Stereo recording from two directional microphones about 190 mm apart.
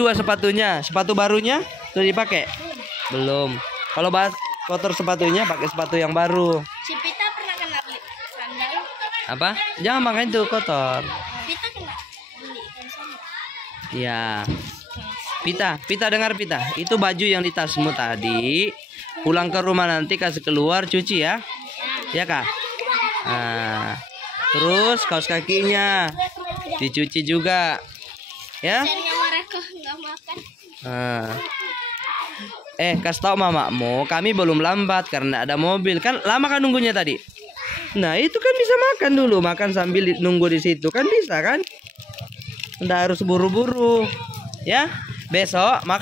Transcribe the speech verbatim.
Dua sepatunya, sepatu barunya sudah dipakai? Belum. Kalau bahas kotor sepatunya, pakai sepatu yang baru. Cipita pernah kena beli sandal. Apa? Jangan makan itu kotor. Pita kena beli sandal. Iya. Pita, Pita dengar Pita. Itu baju yang di tasmu tadi. Pulang ke rumah nanti kasih keluar cuci ya. Ya Kak. Nah, terus kaos kakinya dicuci juga. Ya. Nah. Eh, kasih tahu mamamu, kami belum lambat karena ada mobil. Kan lama kan nunggunya tadi. Nah, itu kan bisa makan dulu, makan sambil nunggu di situ kan bisa kan? Nggak harus buru-buru. Ya. Besok makan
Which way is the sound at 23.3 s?
5° right (ahead or behind).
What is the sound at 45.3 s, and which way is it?
Speech, 5° right (ahead or behind).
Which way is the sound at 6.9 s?
60° right (ahead or behind).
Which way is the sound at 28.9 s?
60° right (ahead or behind).